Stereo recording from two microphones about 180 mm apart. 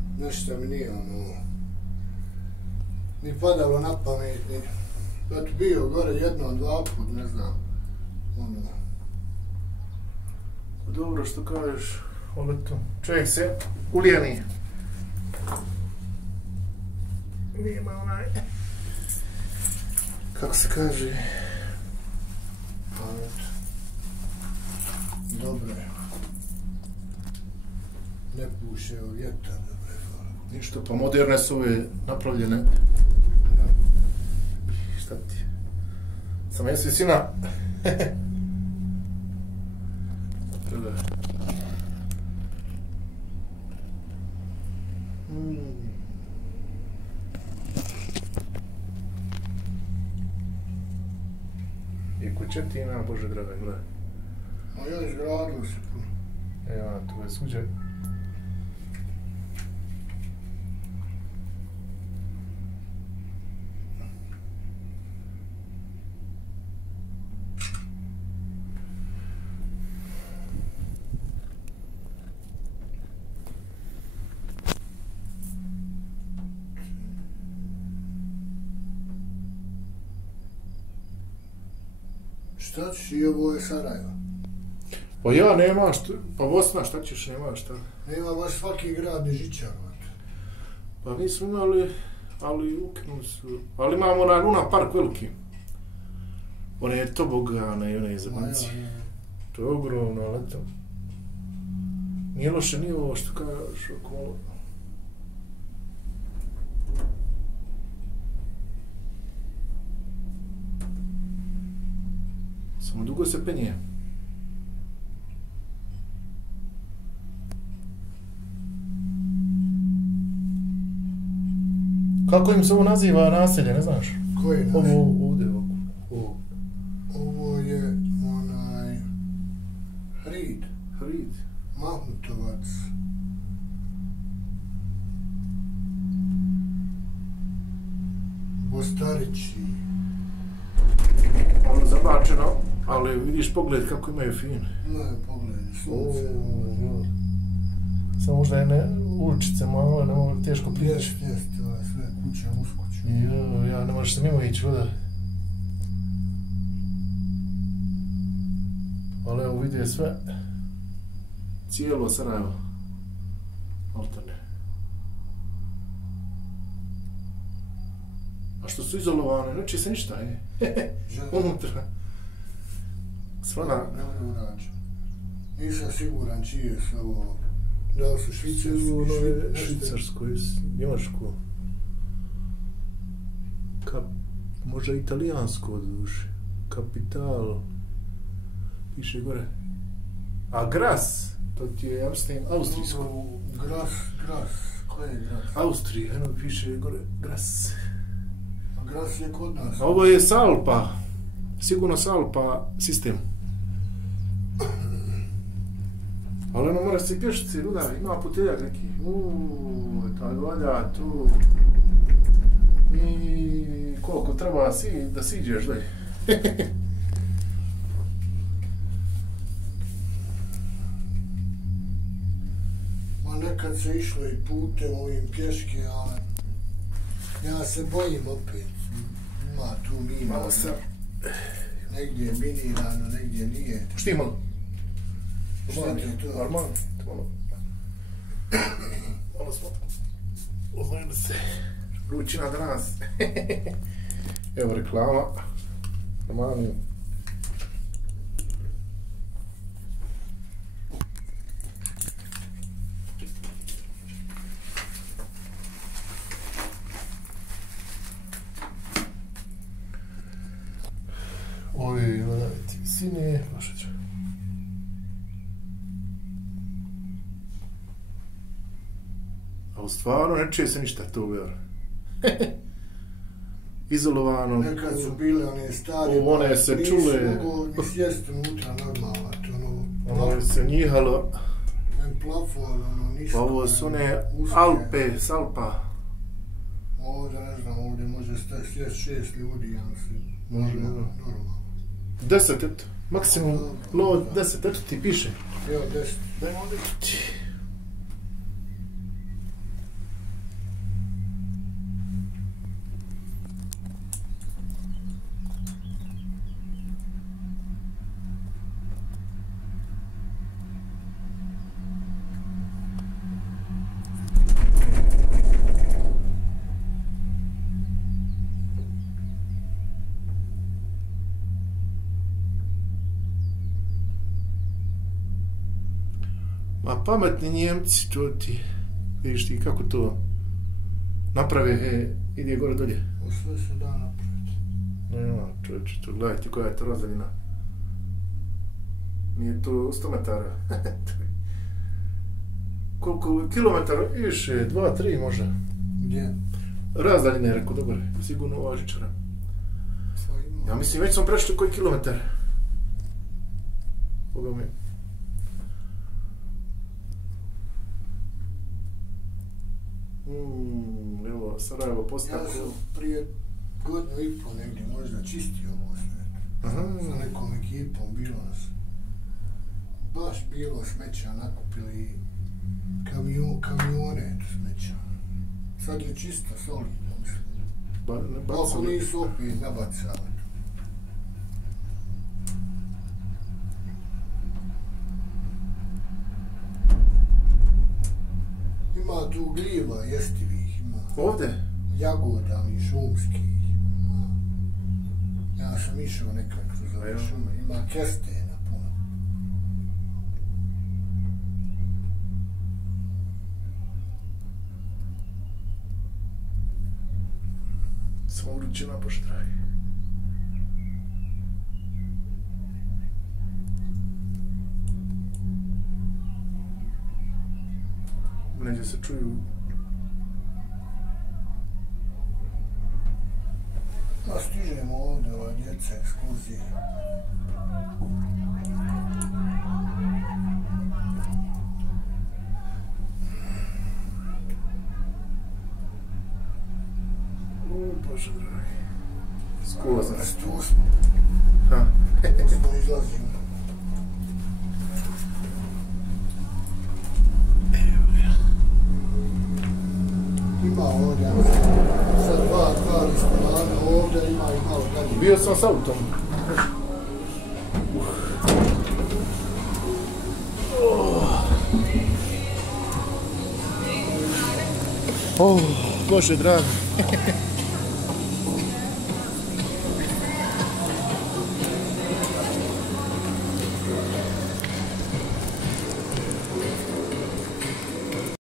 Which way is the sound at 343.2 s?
20° right (ahead or behind).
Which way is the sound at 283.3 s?
25° right (ahead or behind).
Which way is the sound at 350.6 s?
30° right (ahead or behind).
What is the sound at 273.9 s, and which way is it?
Speech, 25° right (ahead or behind).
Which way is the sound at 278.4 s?
15° right (ahead or behind).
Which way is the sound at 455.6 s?
25° left (ahead or behind).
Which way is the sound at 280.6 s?
30° right (ahead or behind).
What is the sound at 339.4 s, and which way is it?
Speech, 15° right (ahead or behind).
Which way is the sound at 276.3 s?
40° right (ahead or behind).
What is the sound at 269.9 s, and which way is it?
Speech, 20° right (ahead or behind).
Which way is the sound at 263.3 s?
20° right (ahead or behind).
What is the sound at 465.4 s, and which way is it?
Speech, 35° left (ahead or behind).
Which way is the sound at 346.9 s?
45° right (ahead or behind).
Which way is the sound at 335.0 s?
40° right (ahead or behind).